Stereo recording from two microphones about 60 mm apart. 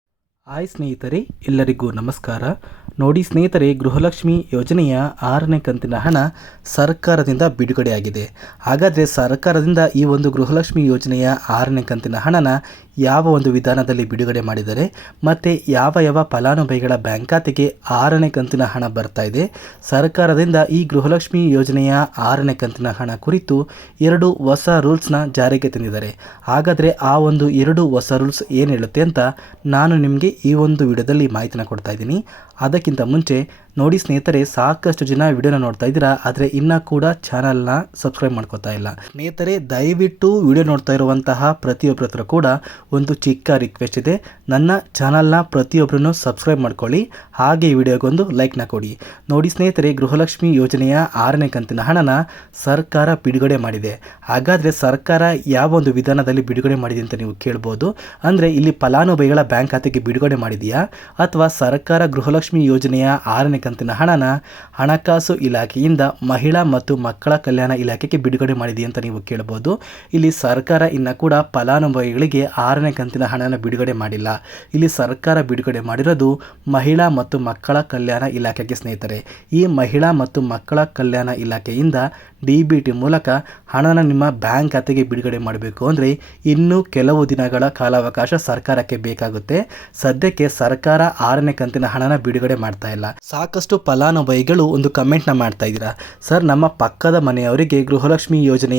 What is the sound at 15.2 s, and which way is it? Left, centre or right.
Speech, right.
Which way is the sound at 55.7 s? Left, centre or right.
Centre.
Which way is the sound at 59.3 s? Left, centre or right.
Right.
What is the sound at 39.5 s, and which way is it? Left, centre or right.
Speech, right.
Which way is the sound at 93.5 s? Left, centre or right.
Right.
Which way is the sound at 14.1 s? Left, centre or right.
Right.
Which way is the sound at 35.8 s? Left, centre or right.
Right.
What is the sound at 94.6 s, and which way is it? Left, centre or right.
Speech, right.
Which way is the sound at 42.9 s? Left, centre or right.
Right.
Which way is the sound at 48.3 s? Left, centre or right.
Right.